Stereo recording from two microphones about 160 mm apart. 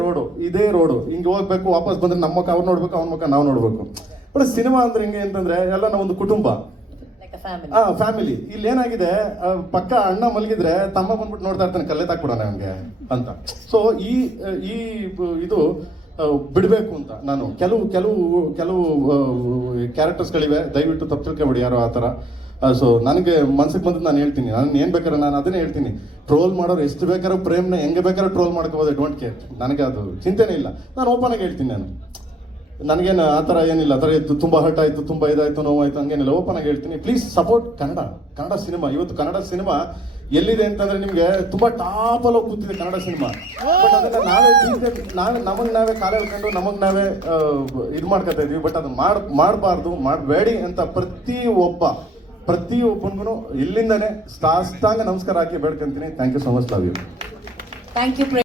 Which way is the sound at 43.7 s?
65° right (ahead or behind).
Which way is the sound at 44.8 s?
30° right (ahead or behind).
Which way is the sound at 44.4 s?
90° right.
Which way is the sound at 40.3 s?
35° right (ahead or behind).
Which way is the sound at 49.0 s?
30° right (ahead or behind).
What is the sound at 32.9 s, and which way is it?
A man's voice, 35° right (ahead or behind).